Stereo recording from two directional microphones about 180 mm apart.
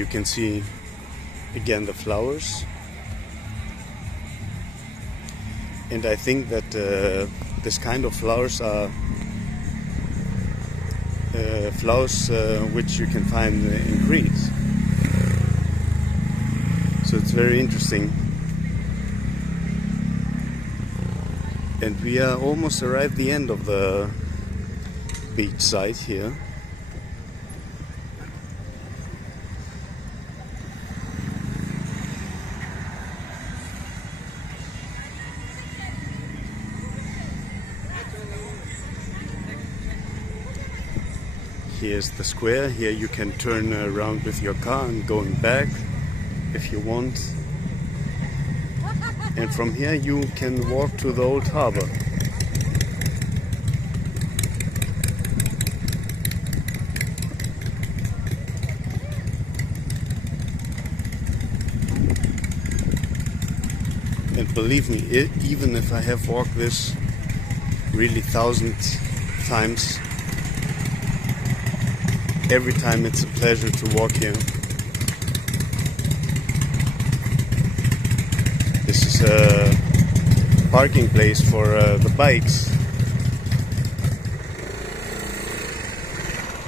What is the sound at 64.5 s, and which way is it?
Speech, 30° left (ahead or behind).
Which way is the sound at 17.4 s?
25° left (ahead or behind).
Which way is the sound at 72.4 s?
15° left (ahead or behind).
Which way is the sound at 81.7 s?
25° left (ahead or behind).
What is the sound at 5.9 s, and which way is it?
Speech, 25° left (ahead or behind).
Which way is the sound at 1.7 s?
25° left (ahead or behind).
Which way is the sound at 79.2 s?
25° left (ahead or behind).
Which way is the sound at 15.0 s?
60° left (ahead or behind).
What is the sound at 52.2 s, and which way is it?
Engine, 75° left (ahead or behind).